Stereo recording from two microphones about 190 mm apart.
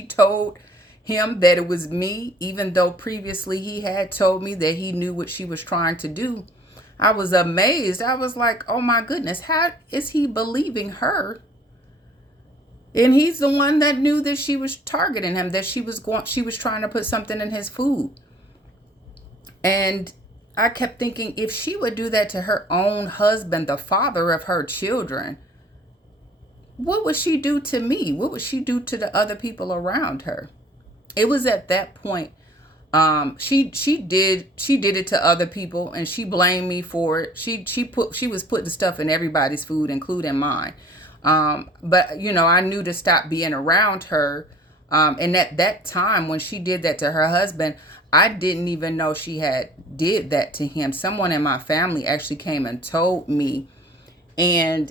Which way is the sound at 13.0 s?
15° left (ahead or behind).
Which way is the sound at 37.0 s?
20° left (ahead or behind).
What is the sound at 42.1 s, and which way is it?
Speech, 25° left (ahead or behind).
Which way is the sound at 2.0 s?
15° left (ahead or behind).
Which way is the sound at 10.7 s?
20° left (ahead or behind).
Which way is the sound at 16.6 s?
15° left (ahead or behind).